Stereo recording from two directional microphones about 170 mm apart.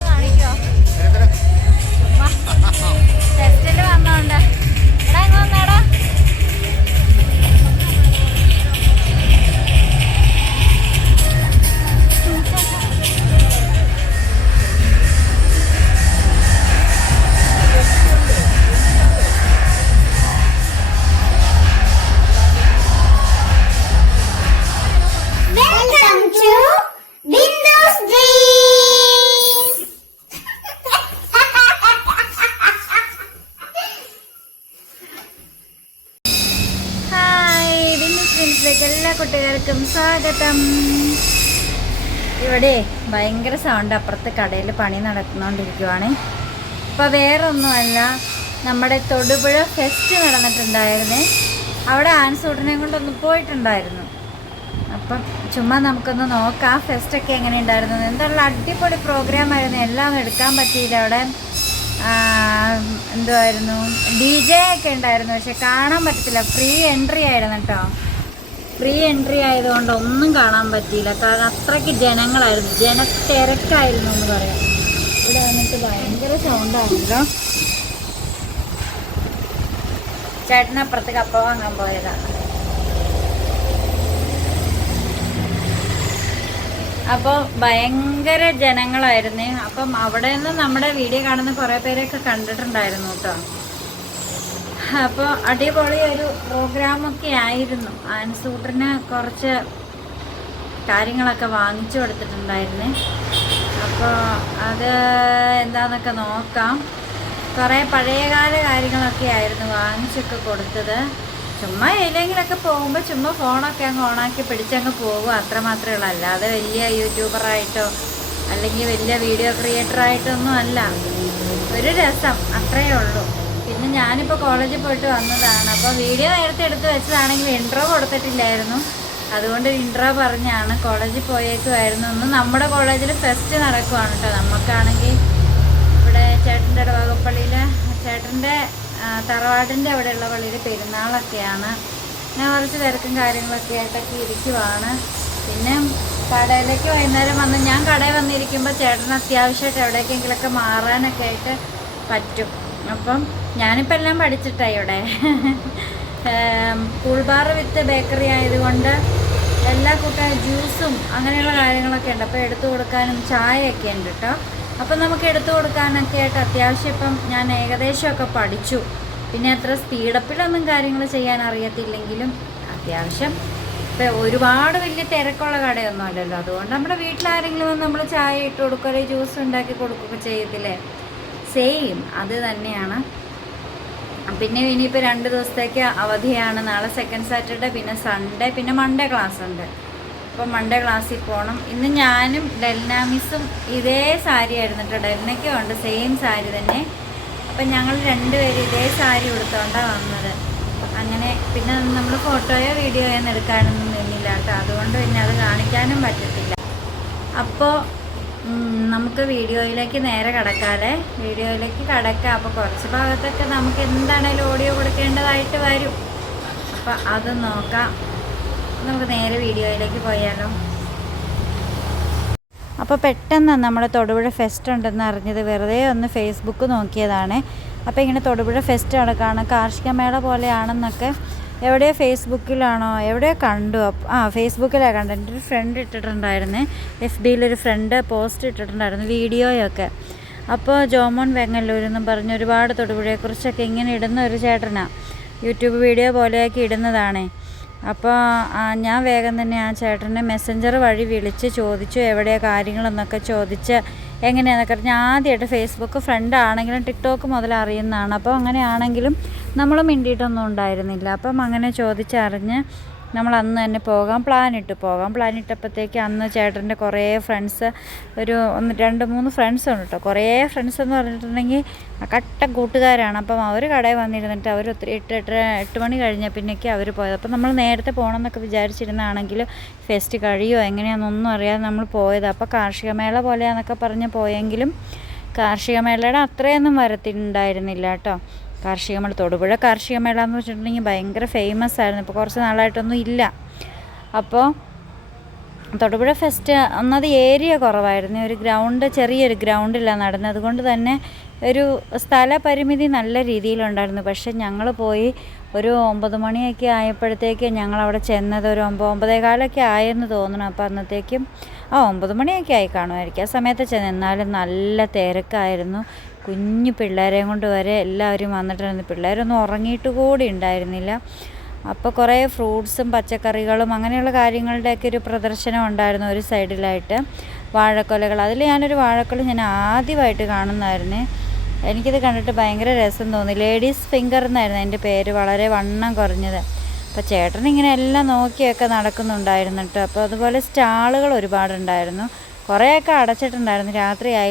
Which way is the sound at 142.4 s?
10° left (ahead or behind).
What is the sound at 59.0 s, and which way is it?
Speech, 15° left (ahead or behind).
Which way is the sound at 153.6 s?
10° left (ahead or behind).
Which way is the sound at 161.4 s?
10° left (ahead or behind).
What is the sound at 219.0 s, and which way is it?
Speech, 10° left (ahead or behind).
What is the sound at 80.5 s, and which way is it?
Speech, 10° left (ahead or behind).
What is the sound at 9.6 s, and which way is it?
Music, 45° left (ahead or behind).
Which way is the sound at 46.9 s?
15° left (ahead or behind).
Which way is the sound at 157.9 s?
10° left (ahead or behind).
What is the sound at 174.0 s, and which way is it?
A woman's voice, 10° left (ahead or behind).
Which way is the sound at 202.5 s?
10° left (ahead or behind).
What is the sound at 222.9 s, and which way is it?
Speech, centre (ahead or behind).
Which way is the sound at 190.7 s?
5° left (ahead or behind).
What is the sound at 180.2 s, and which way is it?
A woman's voice, 10° left (ahead or behind).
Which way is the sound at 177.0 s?
10° left (ahead or behind).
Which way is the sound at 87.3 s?
Centre (ahead or behind).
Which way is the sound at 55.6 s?
15° left (ahead or behind).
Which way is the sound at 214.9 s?
10° left (ahead or behind).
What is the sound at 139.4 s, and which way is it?
A woman's voice, 15° left (ahead or behind).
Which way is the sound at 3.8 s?
10° right (ahead or behind).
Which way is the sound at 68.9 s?
15° left (ahead or behind).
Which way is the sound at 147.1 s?
10° left (ahead or behind).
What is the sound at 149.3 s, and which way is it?
A woman's voice, 10° left (ahead or behind).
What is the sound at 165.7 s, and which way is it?
A woman's voice, 15° left (ahead or behind).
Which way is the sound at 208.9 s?
10° left (ahead or behind).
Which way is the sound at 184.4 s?
10° left (ahead or behind).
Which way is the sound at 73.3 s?
20° left (ahead or behind).